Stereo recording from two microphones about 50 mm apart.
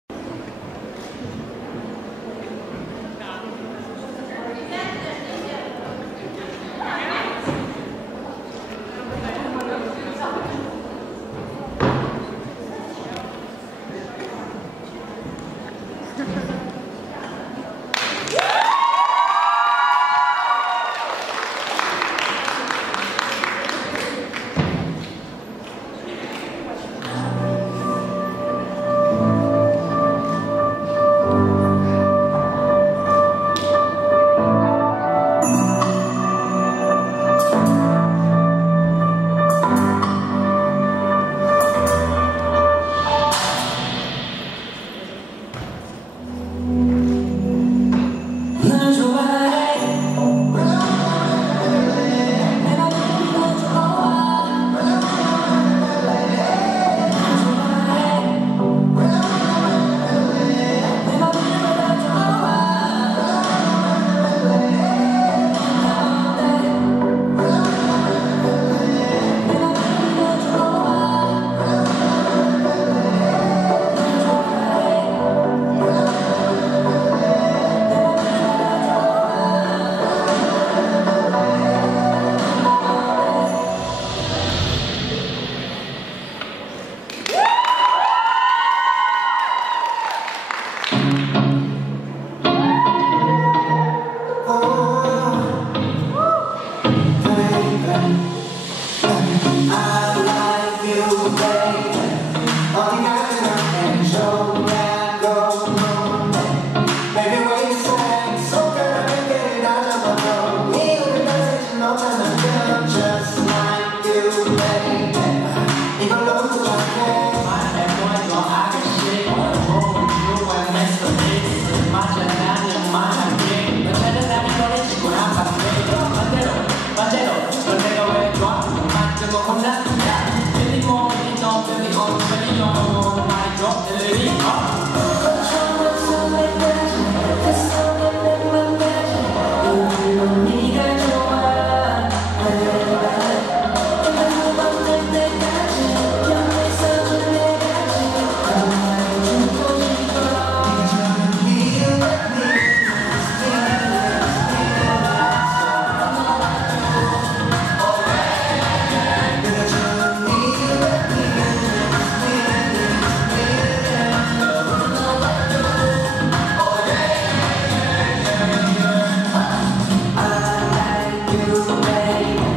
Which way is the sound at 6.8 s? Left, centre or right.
Centre.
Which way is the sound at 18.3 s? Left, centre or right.
Centre.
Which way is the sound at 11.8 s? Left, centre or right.
Left.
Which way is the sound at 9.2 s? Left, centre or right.
Centre.